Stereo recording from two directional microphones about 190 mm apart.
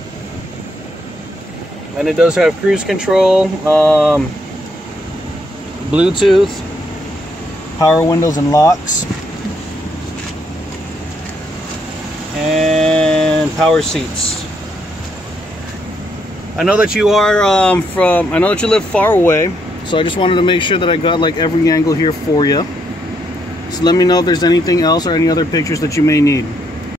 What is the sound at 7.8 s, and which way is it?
Speech, 15° left (ahead or behind).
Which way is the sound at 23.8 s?
20° left (ahead or behind).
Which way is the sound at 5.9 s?
5° right (ahead or behind).